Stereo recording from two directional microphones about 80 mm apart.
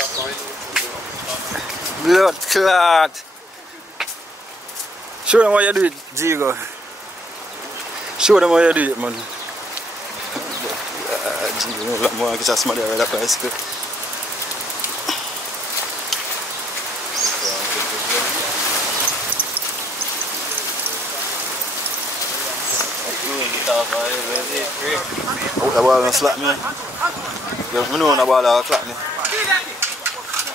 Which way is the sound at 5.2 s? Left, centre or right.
Centre.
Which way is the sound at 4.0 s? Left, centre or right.
Centre.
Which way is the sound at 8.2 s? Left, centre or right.
Centre.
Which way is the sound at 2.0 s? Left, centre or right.
Centre.